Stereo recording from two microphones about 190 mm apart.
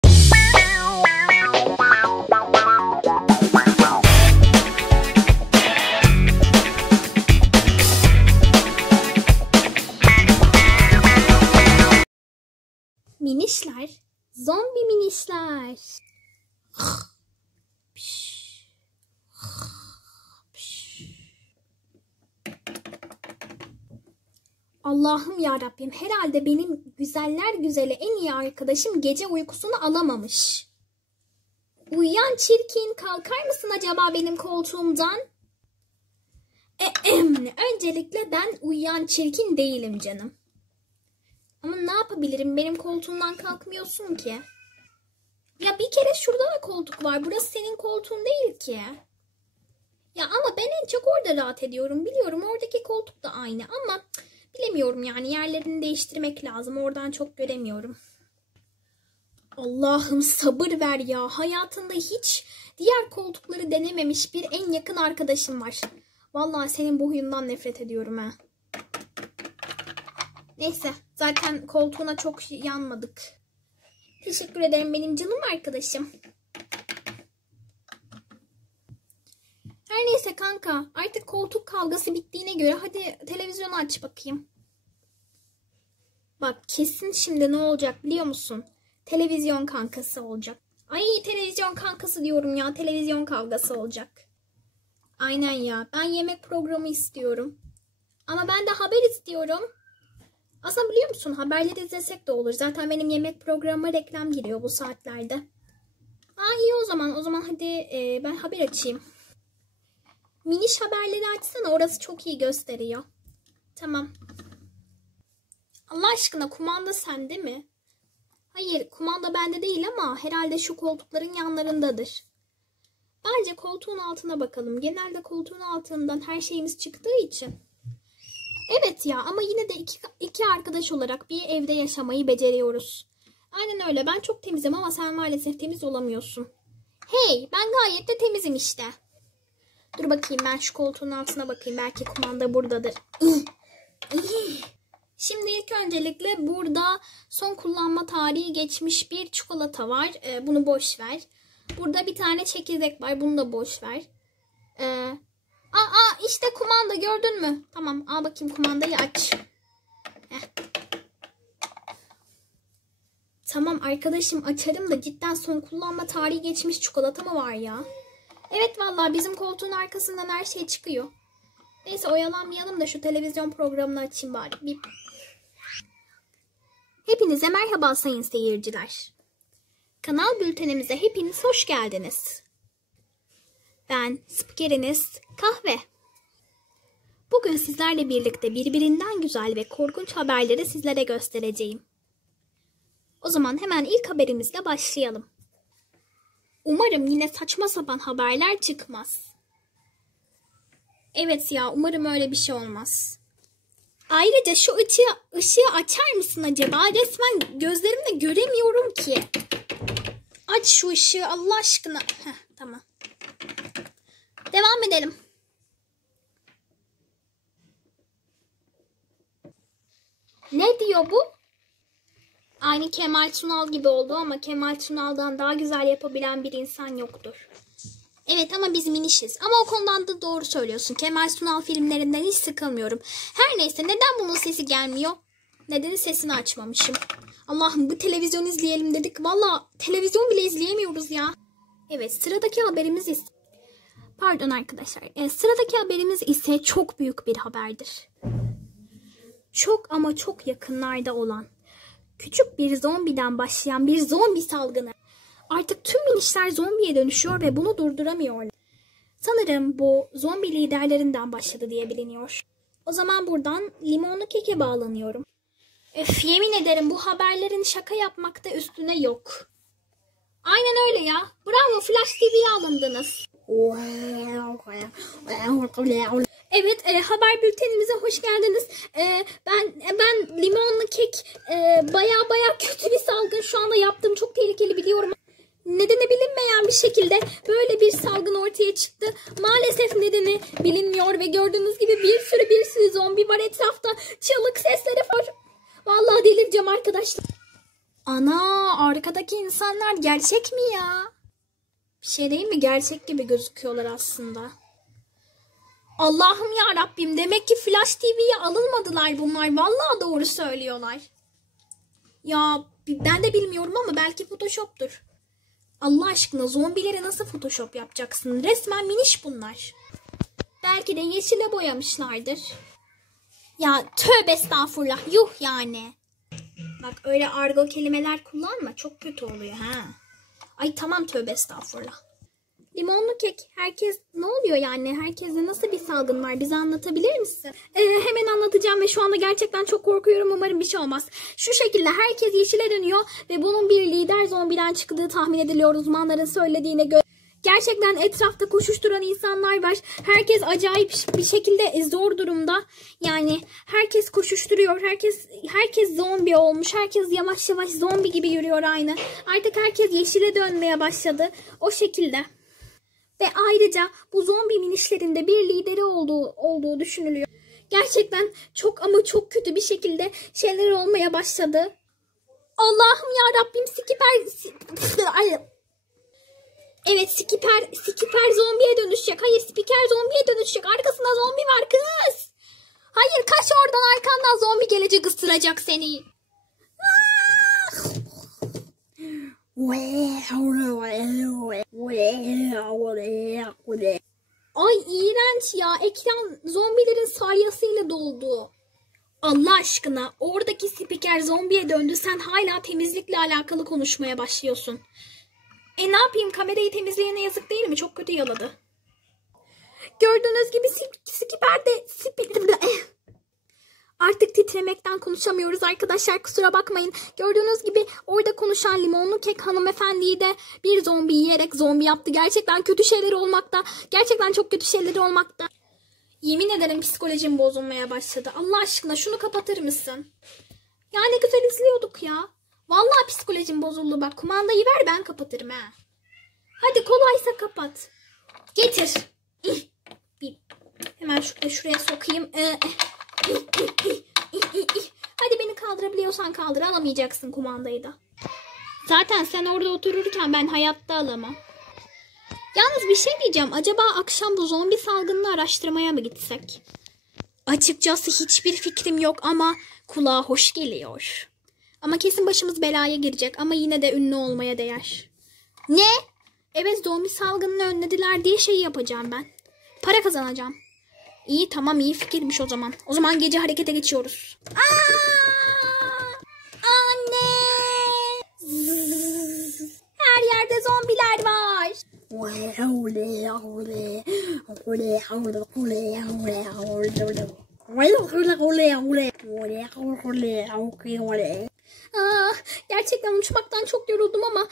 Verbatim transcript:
Minişler, zombi minişler. Allah'ım yarabbim, herhalde benim güzeller güzeli en iyi arkadaşım gece uykusunu alamamış. Uyuyan çirkin, kalkar mısın acaba benim koltuğumdan? Ehem, öncelikle ben uyuyan çirkin değilim canım. Ama ne yapabilirim? Benim koltuğumdan kalkmıyorsun ki. Ya bir kere şurada da koltuk var. Burası senin koltuğun değil ki. Ya ama ben en çok orada rahat ediyorum. Biliyorum oradaki koltuk da aynı ama bilemiyorum yani, yerlerini değiştirmek lazım. Oradan çok göremiyorum. Allah'ım sabır ver ya. Hayatında hiç diğer koltukları denememiş bir en yakın arkadaşım var. Vallahi senin bu huyundan nefret ediyorum ha. Neyse, zaten koltuğuna çok yanmadık. Teşekkür ederim benim canım arkadaşım. Her neyse kanka, artık koltuk kavgası bittiğine göre hadi televizyonu aç bakayım. Bak kesin şimdi ne olacak biliyor musun? Televizyon kankası olacak. Ay televizyon kankası diyorum ya, televizyon kavgası olacak. Aynen ya, ben yemek programı istiyorum. Ama ben de haber istiyorum. Aslında biliyor musun, haberleri izlesek de olur. Zaten benim yemek programıma reklam giriyor bu saatlerde. Aa iyi o zaman. O zaman hadi e, ben haber açayım. Miniş haberleri açsana, orası çok iyi gösteriyor. Tamam. Allah aşkına kumanda sende mi? Hayır, kumanda bende değil ama herhalde şu koltukların yanlarındadır. Bence koltuğun altına bakalım. Genelde koltuğun altından her şeyimiz çıktığı için. Evet ya, ama yine de iki, iki arkadaş olarak bir evde yaşamayı beceriyoruz. Aynen öyle, ben çok temizim ama sen maalesef temiz olamıyorsun. Hey, ben gayet de temizim işte. Dur bakayım, ben şu koltuğun altına bakayım, belki kumanda buradadır. Şimdi ilk öncelikle burada son kullanma tarihi geçmiş bir çikolata var. Ee, bunu boş ver. Burada bir tane çekirdek var, bunu da boş ver. Ee, Aa işte kumanda, gördün mü? Tamam, al bakayım kumandayı, aç. Heh. Tamam arkadaşım, açarım da cidden son kullanma tarihi geçmiş çikolata mı var ya? Evet vallahi bizim koltuğun arkasından her şey çıkıyor. Neyse oyalanmayalım da şu televizyon programını açayım bari. Bir... Hepinize merhaba sayın seyirciler. Kanal bültenimize hepiniz hoş geldiniz. Ben spikeriniz Kahve. Bugün sizlerle birlikte birbirinden güzel ve korkunç haberleri sizlere göstereceğim. O zaman hemen ilk haberimizle başlayalım. Umarım yine saçma sapan haberler çıkmaz. Evet ya, umarım öyle bir şey olmaz. Ayrıca şu ışığı, ışığı açar mısın acaba? Resmen gözlerimle göremiyorum ki. Aç şu ışığı Allah aşkına. Heh, tamam. Devam edelim. Ne diyor bu? Aynı Kemal Sunal gibi oldu ama Kemal Sunal'dan daha güzel yapabilen bir insan yoktur. Evet ama biz minişiz. Ama o konudan da doğru söylüyorsun. Kemal Sunal filmlerinden hiç sıkılmıyorum. Her neyse, neden bunun sesi gelmiyor? Nedeni sesini açmamışım. Allah'ım, bu televizyon izleyelim dedik. Valla televizyon bile izleyemiyoruz ya. Evet, sıradaki haberimiz ise... Pardon arkadaşlar. E, sıradaki haberimiz ise çok büyük bir haberdir. Çok ama çok yakınlarda olan, küçük bir zombiden başlayan bir zombi salgını. Artık tüm minişler zombiye dönüşüyor ve bunu durduramıyorlar. Sanırım bu zombi liderlerinden başladı diye biliniyor. O zaman buradan limonlu keke bağlanıyorum. Öf, yemin ederim bu haberlerin şaka yapmakta üstüne yok. Aynen öyle ya. Bravo, Flash T V'ye alındınız. Evet, e, haber bültenimize hoş geldiniz. E, ben ben limonlu kek e, baya baya kötü bir salgın şu anda yaptığım, çok tehlikeli biliyorum. Nedeni bilinmeyen bir şekilde böyle bir salgın ortaya çıktı. Maalesef nedeni bilinmiyor ve gördüğünüz gibi bir sürü bir sürü zombi var etrafta. Çığlık sesleri var. Vallahi delireceğim arkadaşlar. Ana, arkadaki insanlar gerçek mi ya? Bir şey değil mi? Gerçek gibi gözüküyorlar aslında. Allah'ım ya Rabbim, demek ki Flash T V'ye alınmadılar bunlar. Vallahi doğru söylüyorlar. Ya ben de bilmiyorum ama belki Photoshop'tur. Allah aşkına, zombileri nasıl Photoshop yapacaksın? Resmen miniş bunlar. Belki de yeşile boyamışlardır. Ya tövbe estağfurullah, yuh yani. Bak öyle argo kelimeler kullanma, çok kötü oluyor ha. Ay tamam, tövbe estağfurullah. Limonlu kek, herkes ne oluyor yani? Herkeste nasıl bir salgın var? Bize anlatabilir misin? Ee, hemen anlatacağım ve şu anda gerçekten çok korkuyorum. Umarım bir şey olmaz. Şu şekilde herkes yeşile dönüyor ve bunun bir lider zombiden çıktığı tahmin ediliyor uzmanların söylediğine göre. Gerçekten etrafta koşuşturan insanlar var. Herkes acayip bir şekilde zor durumda. Yani herkes koşuşturuyor. Herkes herkes zombi olmuş. Herkes yavaş yavaş zombi gibi yürüyor aynı. Artık herkes yeşile dönmeye başladı. O şekilde. Ve ayrıca bu zombi minişlerinde bir lideri olduğu, olduğu düşünülüyor. Gerçekten çok ama çok kötü bir şekilde şeyler olmaya başladı. Allah'ım ya Rabbim, Skiper... Evet, Skiper, Skiper zombiye dönüşecek. Hayır, Spiker zombiye dönüşecek. Arkasında zombi var kız. Hayır, kaç oradan, arkandan zombi gelecek, ısıracak seni. Ay iğrenç ya. Ekran zombilerin salyasıyla doldu. Allah aşkına, oradaki spiker zombiye döndü. Sen hala temizlikle alakalı konuşmaya başlıyorsun. E ne yapayım, kamerayı temizleyene yazık değil mi? Çok kötü yaladı. Gördüğünüz gibi Skiper de artık titremekten konuşamıyoruz arkadaşlar, kusura bakmayın. Gördüğünüz gibi orada konuşan limonlu kek hanımefendiyi de bir zombi yiyerek zombi yaptı. Gerçekten kötü şeyler olmakta. Gerçekten çok kötü şeyler olmakta. Yemin ederim psikolojim bozulmaya başladı. Allah aşkına şunu kapatır mısın? Ya ne güzel izliyorduk ya. Vallahi psikolojim bozuldu bak. Kumandayı ver, ben kapatırım ha. Hadi kolaysa kapat. Getir. Bir, hemen şuraya, şuraya sokayım. Hadi beni kaldırabiliyorsan kaldır. Alamayacaksın kumandayı da. Zaten sen orada otururken ben hayatta alamam. Yalnız bir şey diyeceğim. Acaba akşam bu zombi salgınını araştırmaya mı gitsek? Açıkçası hiçbir fikrim yok ama kulağa hoş geliyor. Ama kesin başımız belaya girecek. Ama yine de ünlü olmaya değer. Ne? Evet, zombi salgınını önlediler diye şey yapacağım ben. Para kazanacağım. İyi, tamam, iyi fikirmiş o zaman. O zaman gece harekete geçiyoruz. Aa! Anne! Zzz. Her yerde zombiler var. Aa, gerçekten uçmaktan çok yoruldum ama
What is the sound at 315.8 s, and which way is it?
A woman's voice, 10° right (ahead or behind).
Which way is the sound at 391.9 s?
10° right (ahead or behind).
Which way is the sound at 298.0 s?
15° right (ahead or behind).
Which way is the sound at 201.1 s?
25° right (ahead or behind).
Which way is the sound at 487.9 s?
15° right (ahead or behind).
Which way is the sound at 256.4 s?
Centre (ahead or behind).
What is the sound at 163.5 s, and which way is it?
A woman's voice, 30° right (ahead or behind).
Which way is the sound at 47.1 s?
25° right (ahead or behind).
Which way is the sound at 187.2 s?
5° left (ahead or behind).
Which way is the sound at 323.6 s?
15° right (ahead or behind).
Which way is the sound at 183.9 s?
Centre (ahead or behind).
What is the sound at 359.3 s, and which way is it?
A woman's voice, 20° right (ahead or behind).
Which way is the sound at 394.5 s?
20° right (ahead or behind).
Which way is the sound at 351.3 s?
10° left (ahead or behind).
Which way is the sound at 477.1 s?
20° right (ahead or behind).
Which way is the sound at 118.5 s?
20° right (ahead or behind).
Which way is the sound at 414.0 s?
15° right (ahead or behind).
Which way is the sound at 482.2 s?
15° right (ahead or behind).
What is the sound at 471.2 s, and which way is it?
Speech, 20° right (ahead or behind).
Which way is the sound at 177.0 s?
15° right (ahead or behind).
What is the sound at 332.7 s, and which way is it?
A woman's voice, 20° right (ahead or behind).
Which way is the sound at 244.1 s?
20° right (ahead or behind).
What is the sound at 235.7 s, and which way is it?
Speech, 25° right (ahead or behind).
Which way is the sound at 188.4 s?
5° left (ahead or behind).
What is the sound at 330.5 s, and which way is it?
A woman's voice, 15° right (ahead or behind).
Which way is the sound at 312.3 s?
20° right (ahead or behind).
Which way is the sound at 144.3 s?
35° right (ahead or behind).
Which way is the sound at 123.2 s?
25° right (ahead or behind).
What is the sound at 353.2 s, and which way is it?
A woman's voice, 5° right (ahead or behind).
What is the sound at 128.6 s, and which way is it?
Speech, 20° right (ahead or behind).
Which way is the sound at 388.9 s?
15° right (ahead or behind).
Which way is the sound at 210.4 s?
15° right (ahead or behind).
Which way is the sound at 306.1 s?
10° right (ahead or behind).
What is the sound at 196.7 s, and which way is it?
Speech, 35° right (ahead or behind).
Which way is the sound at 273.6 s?
20° right (ahead or behind).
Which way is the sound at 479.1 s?
30° right (ahead or behind).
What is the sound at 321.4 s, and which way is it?
A woman's voice, 25° right (ahead or behind).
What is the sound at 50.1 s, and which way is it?
A woman's voice, 25° right (ahead or behind).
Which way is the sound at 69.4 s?
25° left (ahead or behind).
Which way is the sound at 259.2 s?
15° right (ahead or behind).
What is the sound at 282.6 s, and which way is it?
A child's voice, 25° right (ahead or behind).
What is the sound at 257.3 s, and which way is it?
Speech, 15° right (ahead or behind).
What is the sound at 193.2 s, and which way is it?
Speech, centre (ahead or behind).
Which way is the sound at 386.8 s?
15° right (ahead or behind).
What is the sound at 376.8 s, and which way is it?
A child's voice, 25° right (ahead or behind).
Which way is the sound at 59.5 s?
25° right (ahead or behind).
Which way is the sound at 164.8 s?
25° right (ahead or behind).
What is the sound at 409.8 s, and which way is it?
Speech, 10° right (ahead or behind).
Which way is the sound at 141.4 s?
15° right (ahead or behind).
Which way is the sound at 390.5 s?
20° right (ahead or behind).